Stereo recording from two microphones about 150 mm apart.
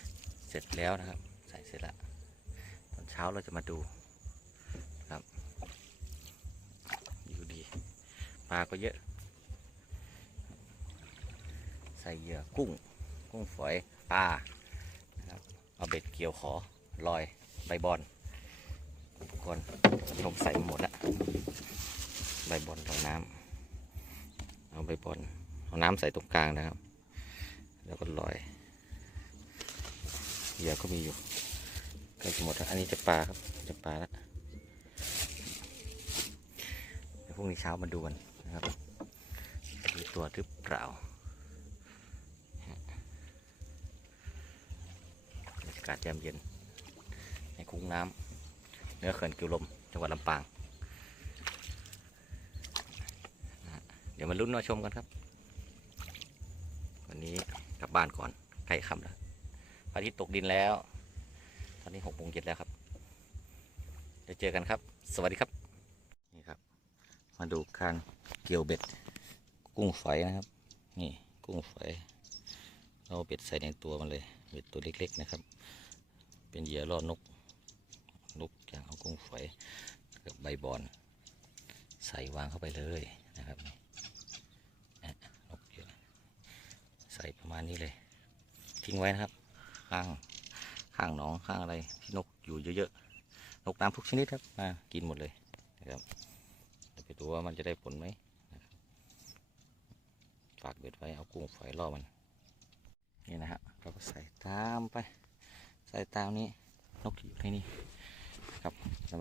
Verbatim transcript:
เสร็จแล้วนะครับใส่เสร็จแล้วตอนเช้าเราจะมาดูครับอยู่ดีปลาก็เยอะใส่เหยื่อกุ้งกุ้งฝอยปลานะครับเอาเบ็ดเกี่ยวขอลอยใบบอลอุปกรณ์ลงใส่หมดละใบบอลลอยน้ำเอาใบบอลเอาน้ำใส่ตรงกลางนะครับแล้วก็ลอยเหยื่อก็มีอยู่ใกล้จะหมดแล้วอันนี้จะปลาครับจะปลาแล้วเดี๋ยวพรุ่งนี้เช้ามาดูกันนะครับมีตัวหรือเปล่าบรรยากาศยามเย็นในคุ้งน้ำเนื้อเขื่อนกิวลมจังหวัดลำปางเดี๋ยวมาลุ้นมาชมกันครับวันนี้กลับบ้านก่อนใกล้ค่ำแล้วพระอาทิตย์ตกดินแล้วตอนนี้หกโมงเย็นแล้วครับเดี๋ยวเจอกันครับสวัสดีครับนี่ครับมาดูการเกี่ยวเบ็ดกุ้งฝอยนะครับนี่กุ้งฝอยเราเบ็ดใส่ในตัวมันเลยเบ็ดตัวเล็กๆนะครับเป็นเหยื่อล่อนกนกอย่างเอากุ้งฝอยกับใบบอนใส่วางเข้าไปเลยนะครับนกเยอะใส่ประมาณนี้เลยทิ้งไว้นะครับข้างข้างหนองข้างอะไรที่นกอยู่เยอะๆนกน้ำทุกชนิดครับมากินหมดเลยนะครับไปดูว่ามันจะได้ผลไหมฝากเบ็ดไว้เอากุ้งฝอยล่อมันนี่นะฮะเราก็ใส่ตามไปใส่ตามนี้นกอยู่ในนี้ครับ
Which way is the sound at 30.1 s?
Centre (ahead or behind).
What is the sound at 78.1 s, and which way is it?
Clicking, 5° right (ahead or behind).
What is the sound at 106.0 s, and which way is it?
Speech, 15° left (ahead or behind).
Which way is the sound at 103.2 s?
15° left (ahead or behind).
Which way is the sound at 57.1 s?
Centre (ahead or behind).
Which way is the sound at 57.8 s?
Centre (ahead or behind).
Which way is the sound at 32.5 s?
10° right (ahead or behind).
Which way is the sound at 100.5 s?
5° left (ahead or behind).